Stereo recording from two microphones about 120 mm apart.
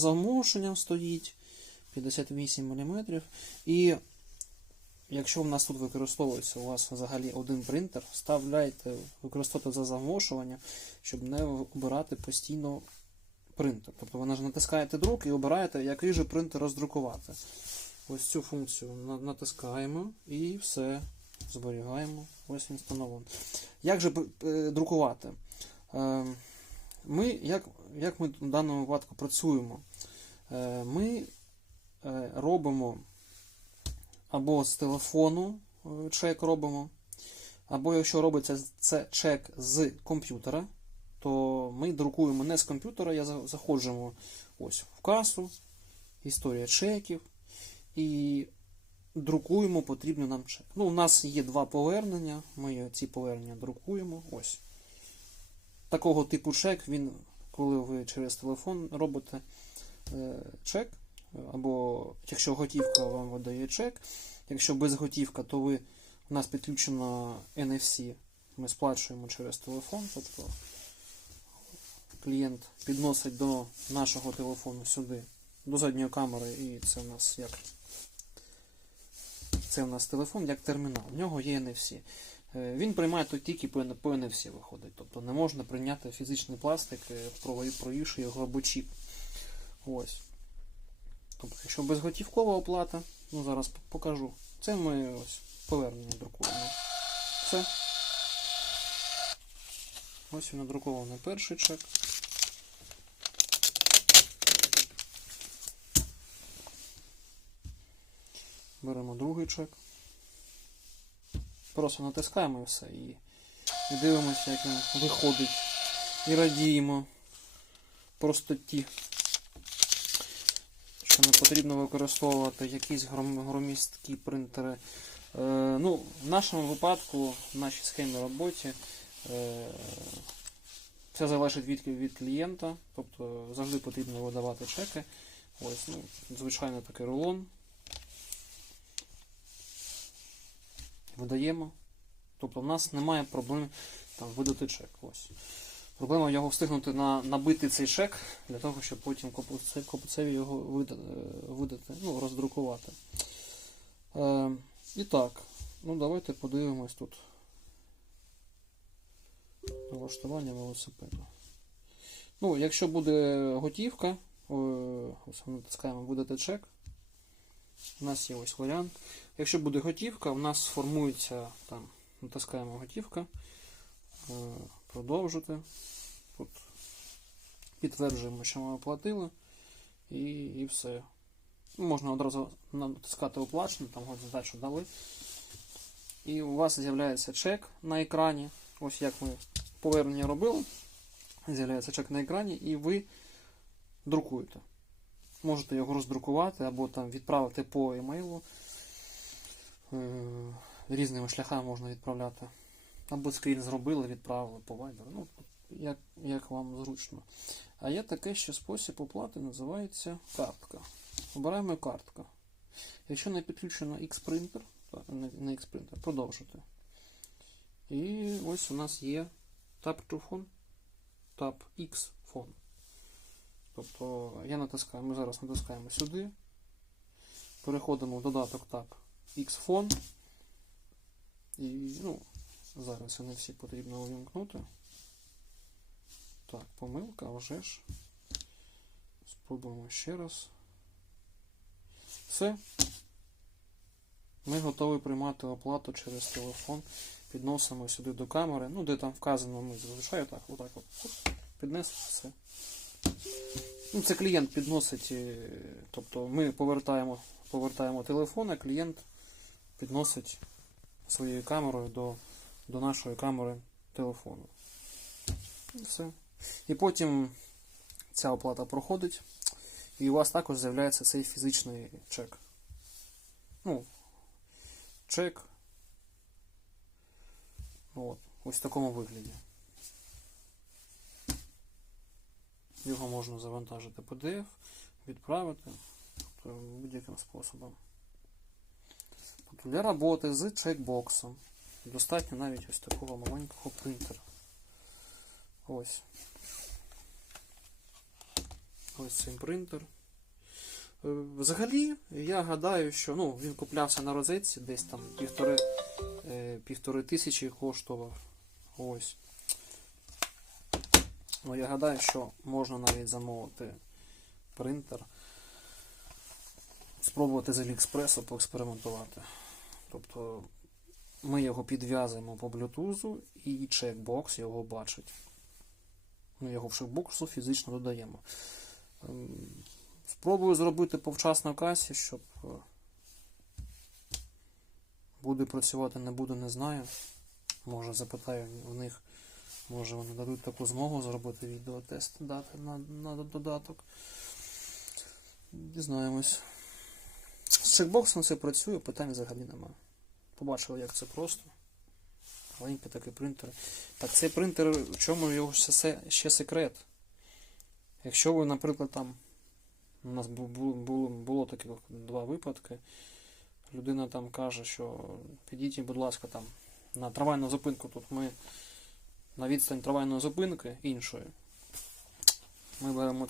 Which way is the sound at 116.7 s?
20° right (ahead or behind).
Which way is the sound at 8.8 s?
45° right (ahead or behind).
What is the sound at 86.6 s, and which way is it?
Speech, 25° right (ahead or behind).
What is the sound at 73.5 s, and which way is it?
Speech, 20° right (ahead or behind).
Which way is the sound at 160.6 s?
50° right (ahead or behind).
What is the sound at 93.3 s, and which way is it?
Speech, 35° right (ahead or behind).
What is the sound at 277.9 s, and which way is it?
Speech, 20° right (ahead or behind).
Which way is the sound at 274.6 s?
25° right (ahead or behind).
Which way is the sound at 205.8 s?
35° right (ahead or behind).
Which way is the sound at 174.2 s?
15° right (ahead or behind).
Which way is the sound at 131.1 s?
20° right (ahead or behind).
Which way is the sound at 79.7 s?
20° right (ahead or behind).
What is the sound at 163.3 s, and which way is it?
Speech, 40° right (ahead or behind).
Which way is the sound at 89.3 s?
25° right (ahead or behind).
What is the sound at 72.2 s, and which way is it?
Speech, 25° right (ahead or behind).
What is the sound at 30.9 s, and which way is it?
Speech, 25° right (ahead or behind).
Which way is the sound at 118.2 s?
20° right (ahead or behind).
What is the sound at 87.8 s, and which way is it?
Speech, 20° right (ahead or behind).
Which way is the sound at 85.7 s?
45° right (ahead or behind).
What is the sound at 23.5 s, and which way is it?
Speech, 25° right (ahead or behind).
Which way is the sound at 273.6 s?
20° right (ahead or behind).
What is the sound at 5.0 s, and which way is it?
Speech, 35° right (ahead or behind).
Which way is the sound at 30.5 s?
35° right (ahead or behind).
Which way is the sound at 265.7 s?
30° right (ahead or behind).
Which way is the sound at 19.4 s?
15° right (ahead or behind).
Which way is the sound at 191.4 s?
20° right (ahead or behind).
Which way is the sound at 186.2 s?
25° right (ahead or behind).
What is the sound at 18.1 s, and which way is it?
Speech, 35° right (ahead or behind).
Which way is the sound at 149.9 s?
40° right (ahead or behind).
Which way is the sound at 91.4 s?
25° right (ahead or behind).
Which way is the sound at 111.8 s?
30° right (ahead or behind).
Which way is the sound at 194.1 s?
30° right (ahead or behind).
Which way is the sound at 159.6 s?
30° right (ahead or behind).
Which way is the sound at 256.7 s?
25° right (ahead or behind).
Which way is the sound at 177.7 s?
25° right (ahead or behind).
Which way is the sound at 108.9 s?
20° right (ahead or behind).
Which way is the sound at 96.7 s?
5° left (ahead or behind).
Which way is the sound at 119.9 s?
10° right (ahead or behind).